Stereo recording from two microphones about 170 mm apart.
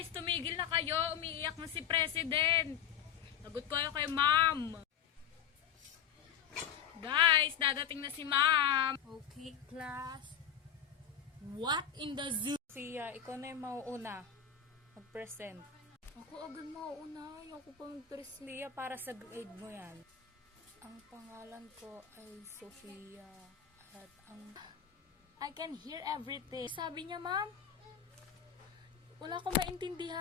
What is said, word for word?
Tumigil na kayo, umiiyak na si President. Lagot ko kayo kay ma'am. Guys, dadating na si ma'am. Okay, class. What in the zoo? Siya, ikaw na yung mauuna. Mag-present. Ako agad mauuna. Ayoko pa mag-present, Lia, para sa grade mo yan. Ang pangalan ko ay Sofia. At ang... I can hear everything. Sabi niya, ma'am? Wala akong maintindihan.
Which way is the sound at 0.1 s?
30° right (ahead or behind).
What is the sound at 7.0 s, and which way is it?
A woman's voice, 30° right (ahead or behind).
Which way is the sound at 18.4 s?
15° right (ahead or behind).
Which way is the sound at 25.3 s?
20° right (ahead or behind).